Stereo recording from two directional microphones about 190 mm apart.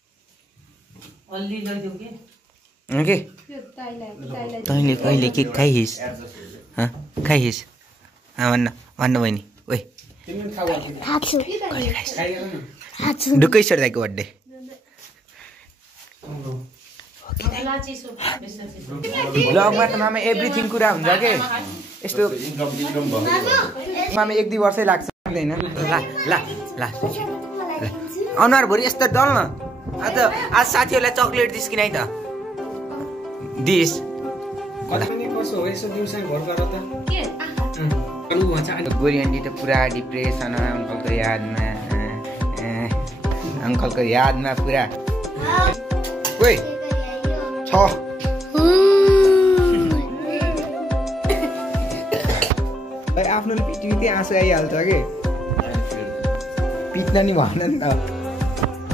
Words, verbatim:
के तैँले कहिले के खाइहिस् खाइहिस् भन्न भन्न बहिनी ओइ ढुक्कै सर दाइको बर्थडे ब्लगमा त मामा एभ्रिथिङ कुरा हुन्छ के यस्तो मामा एक दुई वर्षै लाग्छ लाग्दैन ला ला ला अनुहारभरि यस्तो डल न आज आज साथीहरूलाई चक्लेट दिस कि नै त दिस गोरी आन्टी त पुरा डिप्रेसन अङ्कलको यादमा अङ्कलको यादमा पुरा ओइ छ आफ्नो पिटी आँसु आइहाल्छ कि पिट्न नि भन नि त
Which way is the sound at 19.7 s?
5° right (ahead or behind).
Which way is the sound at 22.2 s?
5° left (ahead or behind).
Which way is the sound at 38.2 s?
65° left (ahead or behind).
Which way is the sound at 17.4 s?
55° left (ahead or behind).